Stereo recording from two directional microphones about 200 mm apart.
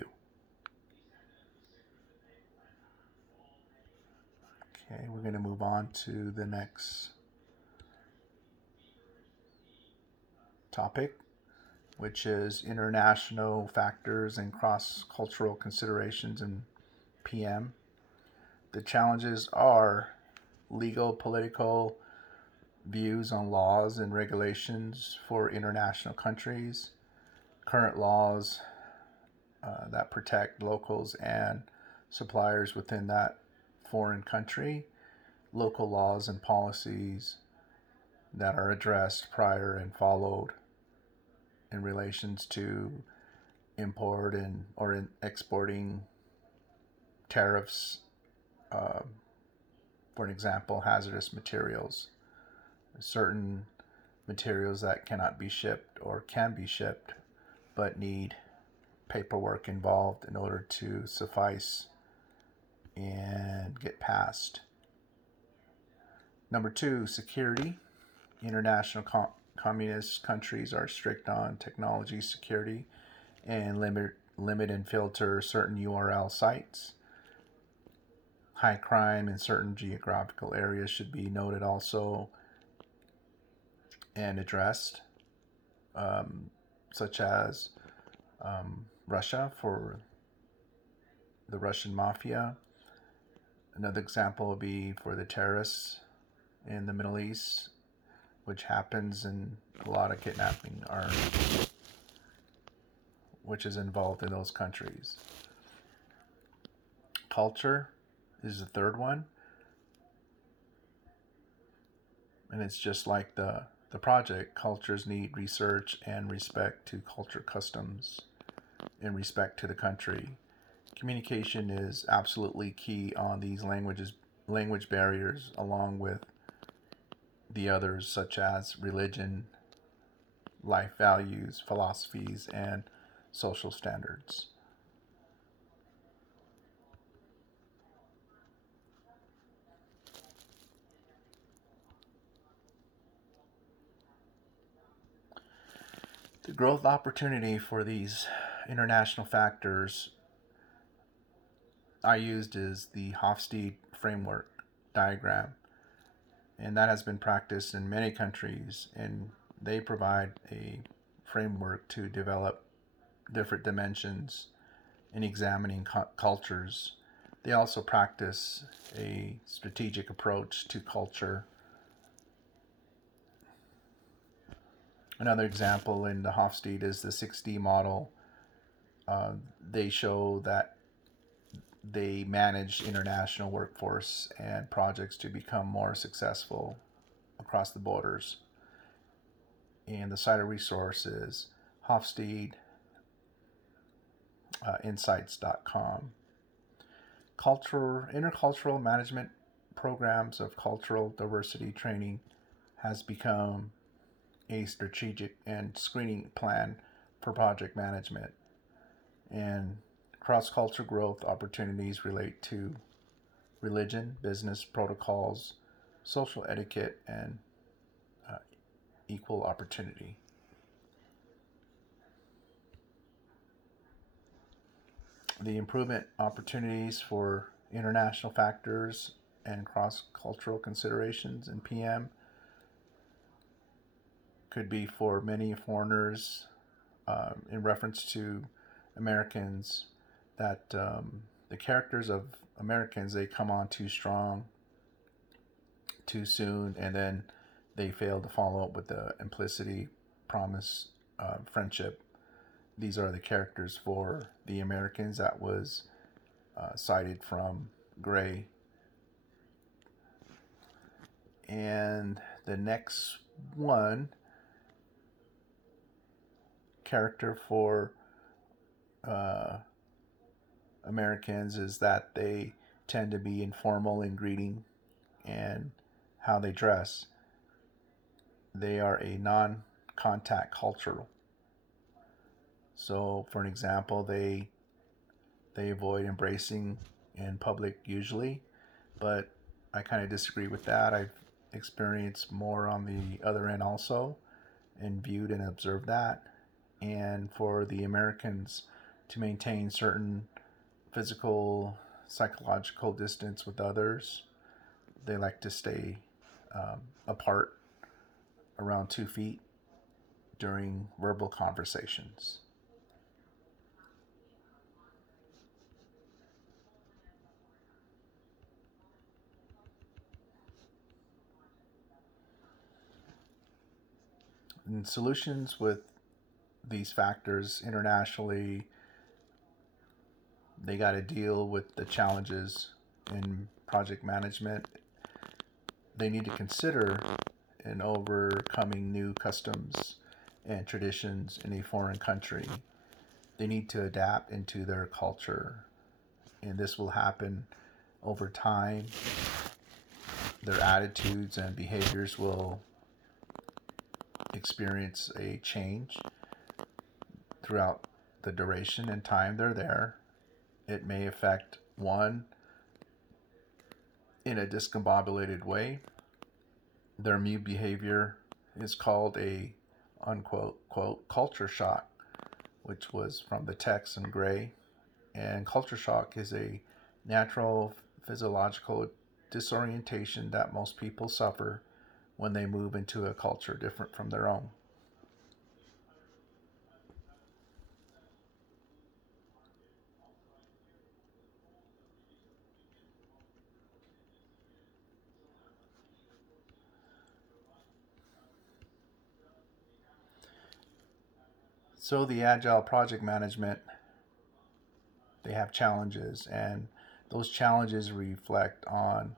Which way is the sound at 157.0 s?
45° left (ahead or behind).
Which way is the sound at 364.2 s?
45° left (ahead or behind).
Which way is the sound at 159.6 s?
45° left (ahead or behind).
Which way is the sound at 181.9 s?
40° left (ahead or behind).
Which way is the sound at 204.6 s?
40° left (ahead or behind).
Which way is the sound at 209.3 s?
40° left (ahead or behind).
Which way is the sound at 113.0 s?
35° left (ahead or behind).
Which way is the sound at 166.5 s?
30° left (ahead or behind).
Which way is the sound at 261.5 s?
40° left (ahead or behind).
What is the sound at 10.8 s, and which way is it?
Speech, 45° left (ahead or behind).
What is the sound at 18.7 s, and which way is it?
Speech, 40° left (ahead or behind).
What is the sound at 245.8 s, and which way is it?
Speech, 40° left (ahead or behind).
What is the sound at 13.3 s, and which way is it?
Speech, 20° left (ahead or behind).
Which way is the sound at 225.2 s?
40° left (ahead or behind).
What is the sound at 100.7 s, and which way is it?
Speech, 30° left (ahead or behind).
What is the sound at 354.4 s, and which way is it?
Speech, 40° left (ahead or behind).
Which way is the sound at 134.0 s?
35° left (ahead or behind).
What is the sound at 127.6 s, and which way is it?
Speech, 45° left (ahead or behind).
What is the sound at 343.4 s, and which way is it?
Speech, 40° left (ahead or behind).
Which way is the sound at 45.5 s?
45° left (ahead or behind).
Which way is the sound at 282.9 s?
35° left (ahead or behind).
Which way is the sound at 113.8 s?
40° left (ahead or behind).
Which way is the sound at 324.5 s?
40° left (ahead or behind).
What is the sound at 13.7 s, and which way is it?
Speech, 40° left (ahead or behind).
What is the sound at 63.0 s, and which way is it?
Speech, 45° left (ahead or behind).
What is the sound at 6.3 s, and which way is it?
Speech, 45° left (ahead or behind).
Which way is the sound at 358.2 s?
40° left (ahead or behind).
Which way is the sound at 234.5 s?
45° left (ahead or behind).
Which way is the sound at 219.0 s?
40° left (ahead or behind).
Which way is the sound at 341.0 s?
40° left (ahead or behind).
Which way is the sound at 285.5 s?
40° left (ahead or behind).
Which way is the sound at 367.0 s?
45° left (ahead or behind).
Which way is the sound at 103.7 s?
35° left (ahead or behind).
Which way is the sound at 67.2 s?
40° left (ahead or behind).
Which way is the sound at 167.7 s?
45° left (ahead or behind).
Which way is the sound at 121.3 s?
15° left (ahead or behind).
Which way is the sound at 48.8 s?
40° left (ahead or behind).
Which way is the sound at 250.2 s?
40° left (ahead or behind).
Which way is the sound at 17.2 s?
40° left (ahead or behind).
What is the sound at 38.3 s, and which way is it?
Speech, 45° left (ahead or behind).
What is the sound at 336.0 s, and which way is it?
Speech, 40° left (ahead or behind).